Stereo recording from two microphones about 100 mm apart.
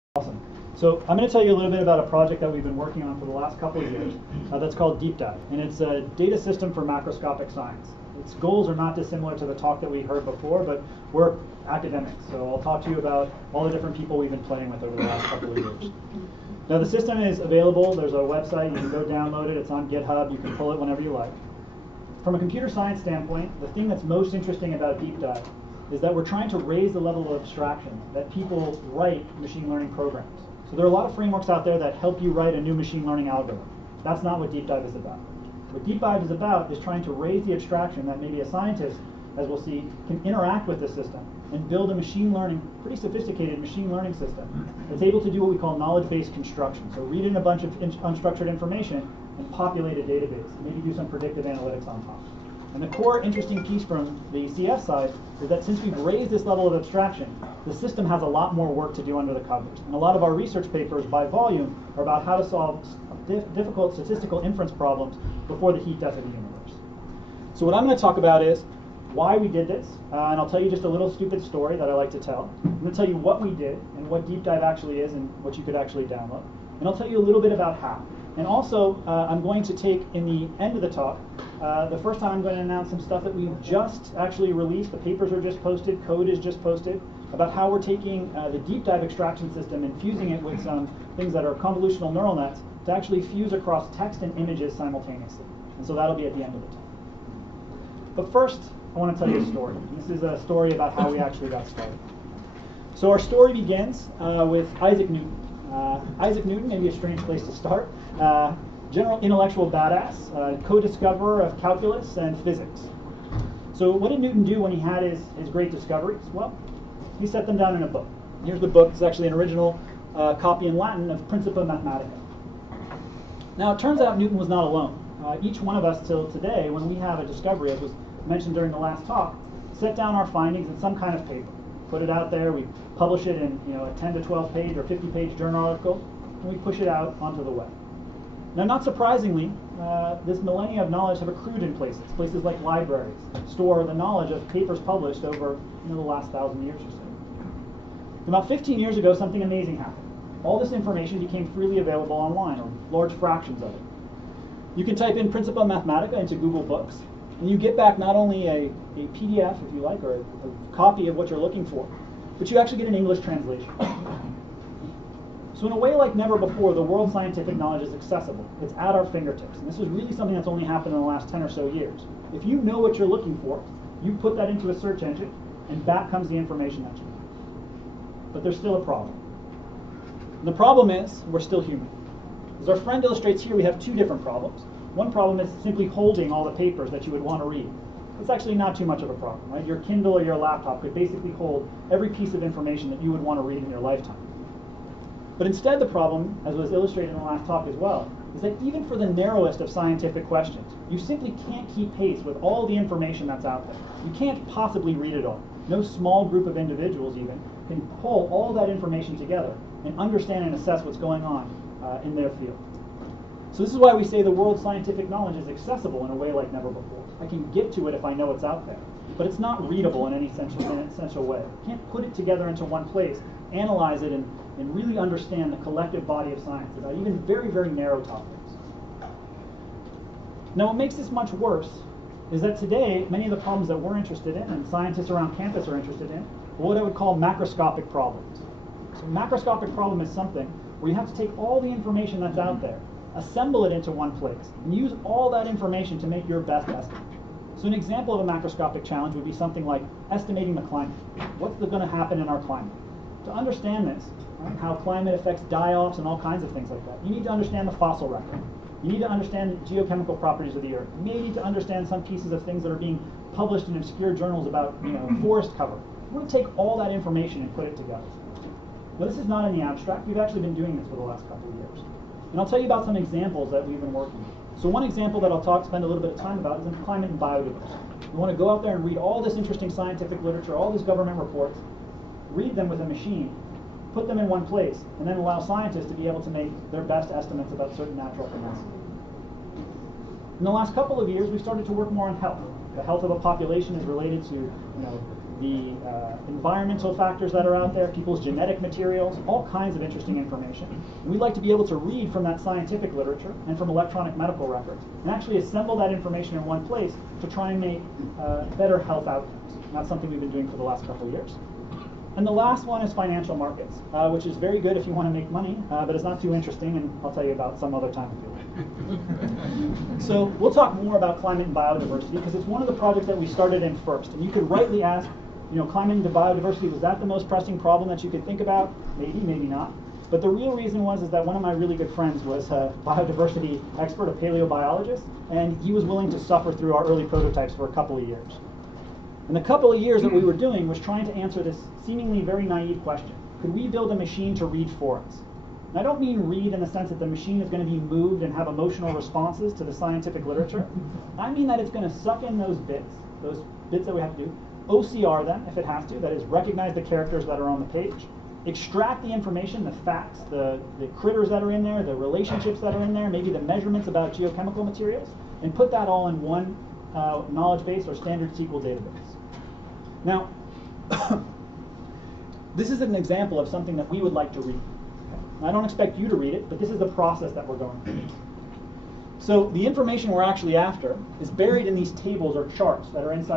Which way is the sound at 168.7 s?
40° right (ahead or behind).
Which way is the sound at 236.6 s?
45° right (ahead or behind).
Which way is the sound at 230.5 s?
50° right (ahead or behind).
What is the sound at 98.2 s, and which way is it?
A man's voice, 45° right (ahead or behind).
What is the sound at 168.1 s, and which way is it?
Speech, 50° right (ahead or behind).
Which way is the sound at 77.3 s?
45° right (ahead or behind).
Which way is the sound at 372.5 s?
40° right (ahead or behind).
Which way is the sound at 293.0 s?
45° right (ahead or behind).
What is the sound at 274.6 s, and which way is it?
Speech, 50° right (ahead or behind).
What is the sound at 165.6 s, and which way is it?
Speech, 50° right (ahead or behind).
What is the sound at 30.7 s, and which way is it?
A man's voice, 50° right (ahead or behind).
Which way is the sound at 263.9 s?
45° right (ahead or behind).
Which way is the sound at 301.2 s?
45° right (ahead or behind).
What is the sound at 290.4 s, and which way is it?
Speech, 50° right (ahead or behind).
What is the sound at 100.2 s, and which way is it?
Speech, 55° right (ahead or behind).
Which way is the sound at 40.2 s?
45° right (ahead or behind).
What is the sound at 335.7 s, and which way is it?
Speech, 40° right (ahead or behind).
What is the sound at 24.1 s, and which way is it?
Speech, 45° right (ahead or behind).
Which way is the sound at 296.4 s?
45° right (ahead or behind).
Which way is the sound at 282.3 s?
50° right (ahead or behind).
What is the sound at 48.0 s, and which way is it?
Speech, 50° right (ahead or behind).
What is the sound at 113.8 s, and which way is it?
Speech, 55° right (ahead or behind).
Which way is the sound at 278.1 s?
55° right (ahead or behind).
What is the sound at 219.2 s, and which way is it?
Speech, 55° right (ahead or behind).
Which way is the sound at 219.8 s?
40° right (ahead or behind).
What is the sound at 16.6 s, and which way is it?
Speech, 50° right (ahead or behind).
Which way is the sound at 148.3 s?
50° right (ahead or behind).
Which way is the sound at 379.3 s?
50° right (ahead or behind).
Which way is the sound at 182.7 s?
50° right (ahead or behind).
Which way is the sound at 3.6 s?
45° right (ahead or behind).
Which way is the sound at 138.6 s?
50° right (ahead or behind).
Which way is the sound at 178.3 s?
50° right (ahead or behind).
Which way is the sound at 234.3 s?
55° right (ahead or behind).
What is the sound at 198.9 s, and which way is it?
Speech, 50° right (ahead or behind).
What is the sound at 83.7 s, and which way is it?
Speech, 45° right (ahead or behind).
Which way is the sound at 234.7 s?
40° right (ahead or behind).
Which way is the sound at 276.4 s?
40° right (ahead or behind).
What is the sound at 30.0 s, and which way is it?
Speech, 35° right (ahead or behind).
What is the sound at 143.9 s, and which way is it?
Speech, 40° right (ahead or behind).